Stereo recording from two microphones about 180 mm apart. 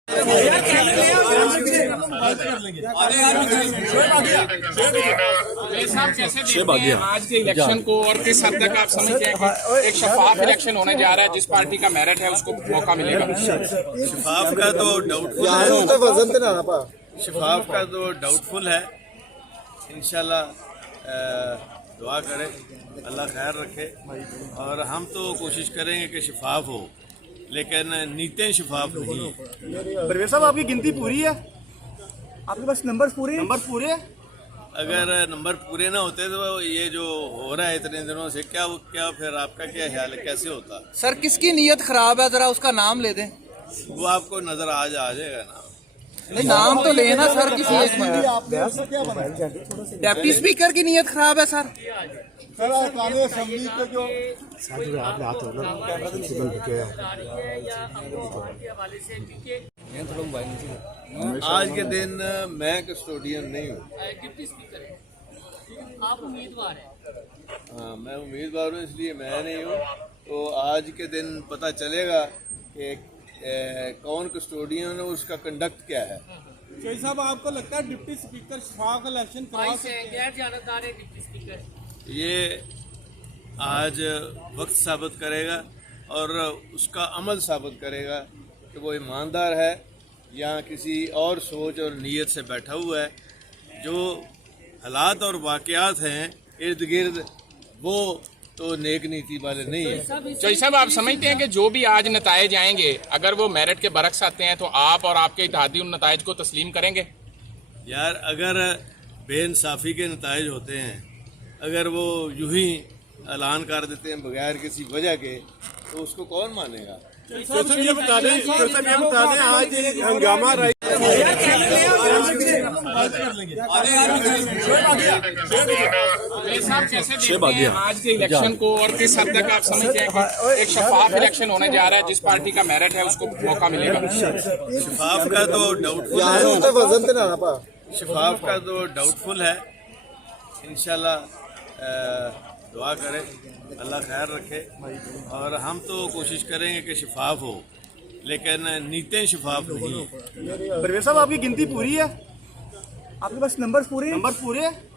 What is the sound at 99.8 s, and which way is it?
A man's voice, 60° left (ahead or behind).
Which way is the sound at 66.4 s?
60° left (ahead or behind).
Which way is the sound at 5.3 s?
20° left (ahead or behind).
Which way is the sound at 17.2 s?
10° left (ahead or behind).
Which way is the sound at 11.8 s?
40° right (ahead or behind).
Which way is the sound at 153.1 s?
10° left (ahead or behind).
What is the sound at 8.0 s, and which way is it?
Speech, 55° right (ahead or behind).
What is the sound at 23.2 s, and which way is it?
A man's voice, 15° left (ahead or behind).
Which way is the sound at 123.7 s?
50° right (ahead or behind).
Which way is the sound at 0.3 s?
50° right (ahead or behind).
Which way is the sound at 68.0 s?
10° left (ahead or behind).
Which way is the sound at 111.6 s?
5° left (ahead or behind).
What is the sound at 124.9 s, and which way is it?
A man's voice, 15° right (ahead or behind).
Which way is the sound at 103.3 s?
30° right (ahead or behind).